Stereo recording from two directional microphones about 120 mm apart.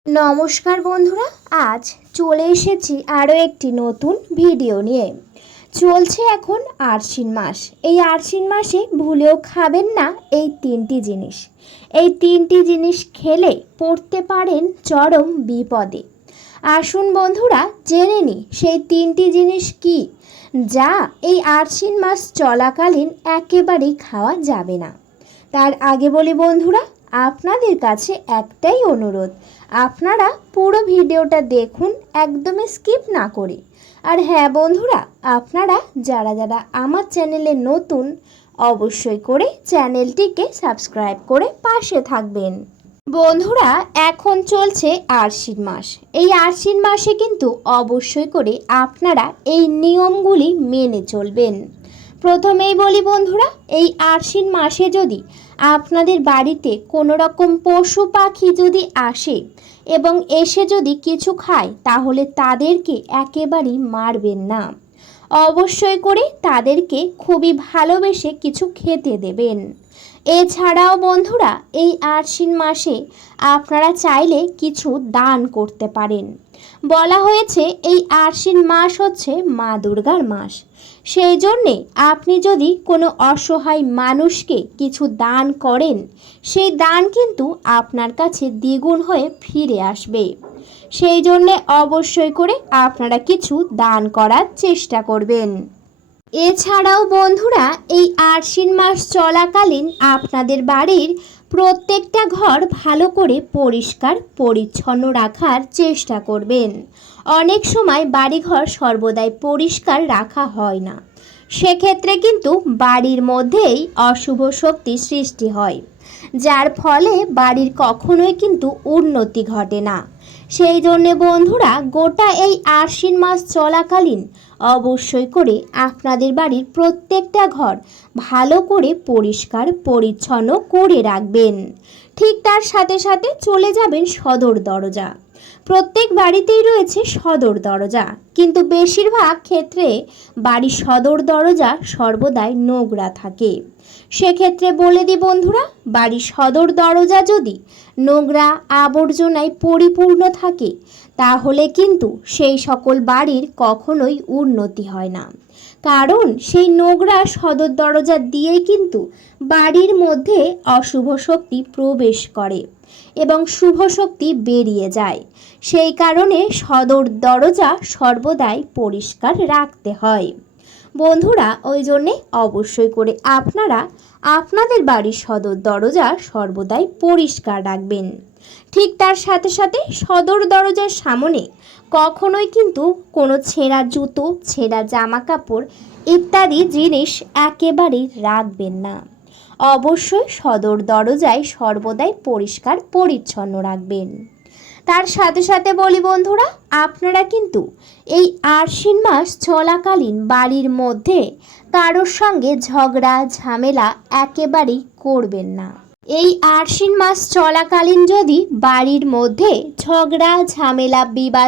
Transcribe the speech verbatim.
नमस्कार बंधुरा, आज चले एसेছি आरो एकटी नतून भिडियो निये। चलছে এখন आश्विन मास। এই आश्विन मासे भूलेও খাবেন না এই তিনটি জিনিস। এই তিনটি জিনিস খেলে পড়তে পারেন চরম বিপদে। আসুন বন্ধুরা জেনে নি সেই তিনটি জিনিস কি যা এই आश्विन मास চলাকালীন একেবারেই খাওয়া যাবে না। তার আগে বলি বন্ধুরা, আপনাদের কাছে একটাই অনুরোধ, আপনারা পুরো ভিডিওটা দেখুন একদমই স্কিপ না করে। আর হ্যাঁ বন্ধুরা, আপনারা যারা যারা আমার চ্যানেলে নতুন অবশ্যই করে চ্যানেলটিকে সাবস্ক্রাইব করে পাশে থাকবেন। বন্ধুরা এখন চলছে आश्विन মাস। এই आश्विन মাসে কিন্তু অবশ্যই করে আপনারা এই নিয়মগুলি মেনে চলবেন। প্রথমেই বলি বন্ধুরা, এই आश्विन মাসে যদি আপনাদের বাড়িতে কোনো রকম পশু পাখি যদি আসে এবং এসে যদি কিছু খায় তাহলে তাদেরকে একেবারেই মারবেন না। অবশ্যই করে তাদেরকে খুবই ভালোবেসে কিছু খেতে দেবেন। এছাড়াও বন্ধুরা এই आश्विन মাসে আপনারা চাইলে কিছু দান করতে পারেন। বলা হয়েছে এই आश्विन মাস হচ্ছে মা দুর্গার মাস, সেই জন্যে আপনি যদি কোনো অসহায় মানুষকে কিছু দান করেন সেই দান কিন্তু আপনার কাছে দ্বিগুণ হয়ে ফিরে আসবে। সেই জন্যে অবশ্যই করে আপনারা কিছু দান করার চেষ্টা করবেন। এছাড়াও বন্ধুরা এই आश्विन মাস চলাকালীন আপনাদের বাড়ির প্রত্যেকটা ঘর ভালো করে পরিষ্কার পরিচ্ছন্ন রাখার চেষ্টা করবেন। অনেক সময় বাড়িঘর সর্বদাই পরিষ্কার রাখা হয় না, সেক্ষেত্রে কিন্তু বাড়ির মধ্যেই অশুভ শক্তি সৃষ্টি হয়, যার ফলে বাড়ির কখনোই কিন্তু উন্নতি ঘটে না। সেই জন্যে বন্ধুরা গোটা এই आश्विन মাস চলাকালীন অবশ্যই করে আপনাদের বাড়ির প্রত্যেকটা ঘর ভালো করে পরিষ্কার পরিচ্ছন্ন করে রাখবেন। ঠিক তার সাথে সাথে চলে যাবেন সদর দরজা। প্রত্যেক বাড়িতেই রয়েছে সদর দরজা, কিন্তু বেশিরভাগ ক্ষেত্রে বাড়ির সদর দরজা সর্বদাই নোংরা থাকে। সেক্ষেত্রে বলে দিই বন্ধুরা, বাড়ির সদর দরজা যদি নোংরা আবর্জনায় পরিপূর্ণ থাকে তাহলে কিন্তু সেই সকল বাড়ির কখনোই উন্নতি হয় না, কারণ সেই নোংরা সদর দরজা দিয়েই কিন্তু বাড়ির মধ্যে অশুভ শক্তি প্রবেশ করে এবং শুভ শক্তি বেরিয়ে যায়। সেই কারণে সদর দরজা সর্বদাই পরিষ্কার রাখতে হয় বন্ধুরা। ওই জন্যে অবশ্যই করে আপনারা আপনাদের বাড়ির সদর দরজা সর্বদাই পরিষ্কার রাখবেন। ঠিক তার সাথে সাথে সদর দরজার সামনে কখনোই কিন্তু কোনো ছেঁড়া জুতো, ছেঁড়া জামা কাপড় ইত্যাদি জিনিস একেবারেই রাখবেন না। অবশ্যই সদর দরজায় সর্বদাই পরিষ্কার পরিচ্ছন্ন রাখবেন। তার সাথে সাথে বলি বন্ধুরা, আপনারা কিন্তু এই आश्विन মাস চলাকালীন বাড়ির মধ্যে কারোর সঙ্গে ঝগড়া ঝামেলা একেবারেই করবেন না। এই आश्विन মাস চলাকালীন যদি বাড়ির মধ্যে ঝগড়া ঝামেলা বিবাদ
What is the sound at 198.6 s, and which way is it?
A woman's voice, 50° left (ahead or behind).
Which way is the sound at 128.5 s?
50° left (ahead or behind).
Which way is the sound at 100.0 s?
55° left (ahead or behind).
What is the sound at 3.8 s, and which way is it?
Speech, 60° left (ahead or behind).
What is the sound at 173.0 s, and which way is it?
A woman's voice, 35° left (ahead or behind).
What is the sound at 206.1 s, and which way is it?
A woman's voice, 45° left (ahead or behind).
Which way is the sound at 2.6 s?
60° left (ahead or behind).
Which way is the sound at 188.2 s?
35° left (ahead or behind).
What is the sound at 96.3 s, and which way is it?
Child singing, 40° left (ahead or behind).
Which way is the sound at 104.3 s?
50° left (ahead or behind).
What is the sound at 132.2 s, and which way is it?
Speech, 30° left (ahead or behind).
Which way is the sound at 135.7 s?
45° left (ahead or behind).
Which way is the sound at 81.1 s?
35° left (ahead or behind).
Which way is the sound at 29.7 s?
30° left (ahead or behind).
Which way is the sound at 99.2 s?
30° left (ahead or behind).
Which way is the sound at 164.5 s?
35° left (ahead or behind).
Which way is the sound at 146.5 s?
55° left (ahead or behind).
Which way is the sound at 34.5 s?
45° left (ahead or behind).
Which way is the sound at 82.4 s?
55° left (ahead or behind).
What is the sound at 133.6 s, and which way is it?
Speech, 45° left (ahead or behind).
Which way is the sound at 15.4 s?
40° left (ahead or behind).